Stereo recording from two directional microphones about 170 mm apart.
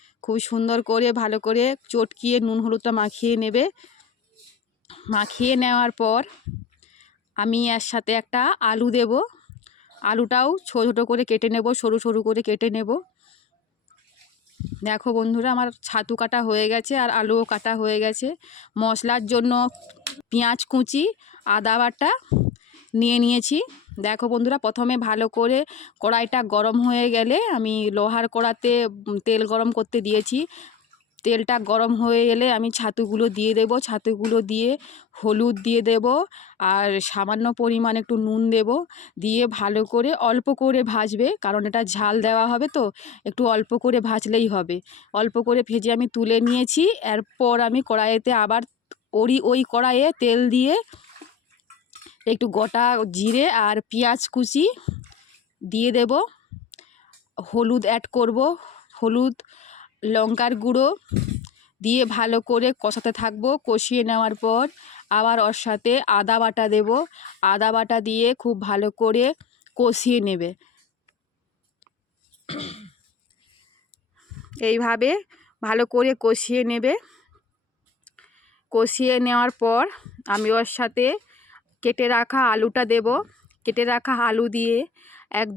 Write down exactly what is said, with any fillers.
খুব সুন্দর করে ভালো করে চটকিয়ে নুন হলুদটা মাখিয়ে নেবে। মাখিয়ে নেওয়ার পর আমি এর সাথে একটা আলু দেব। আলুটাও ছোটো ছোটো করে কেটে নেব, সরু সরু করে কেটে নেব। দেখো বন্ধুরা, আমার ছাতু কাটা হয়ে গেছে আর আলুও কাটা হয়ে গেছে। মশলার জন্য পেঁয়াজ কুচি, আদা বাটা নিয়ে নিয়েছি। দেখো বন্ধুরা, প্রথমে ভালো করে কড়াইটা গরম হয়ে গেলে আমি লোহার কড়াতে তেল গরম করতে দিয়েছি। তেলটা গরম হয়ে এলে আমি ছাতুগুলো দিয়ে দেব। ছাতুগুলো দিয়ে হলুদ দিয়ে দেব আর সামান্য পরিমাণ একটু নুন দেব। দিয়ে ভালো করে অল্প করে ভাজবে, কারণ এটা ঝাল দেওয়া হবে তো একটু অল্প করে ভাজলেই হবে। অল্প করে ভেজে আমি তুলে নিয়েছি। এরপর আমি কড়াইতে আবার ওই ওই কড়াইয়ে তেল দিয়ে একটু গোটা জিরে আর পেঁয়াজ কুচি দিয়ে দেব। হলুদ অ্যাড করব, হলুদ লঙ্কার গুঁড়ো দিয়ে ভালো করে কষাতে থাকবো। কষিয়ে নেওয়ার পর আবার ওর সাথে আদা বাটা দেব। আদা বাটা দিয়ে খুব ভালো করে কষিয়ে নেবে। এইভাবে ভালো করে কষিয়ে নেবে। কষিয়ে নেওয়ার পর আমি ওর সাথে কেটে রাখা আলুটা দেব। কেটে রাখা আলু দিয়ে এক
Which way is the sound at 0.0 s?
40° left (ahead or behind).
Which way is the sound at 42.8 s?
40° left (ahead or behind).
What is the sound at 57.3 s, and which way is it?
Speech, 40° left (ahead or behind).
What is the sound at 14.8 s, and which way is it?
Speech, 45° left (ahead or behind).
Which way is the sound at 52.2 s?
40° left (ahead or behind).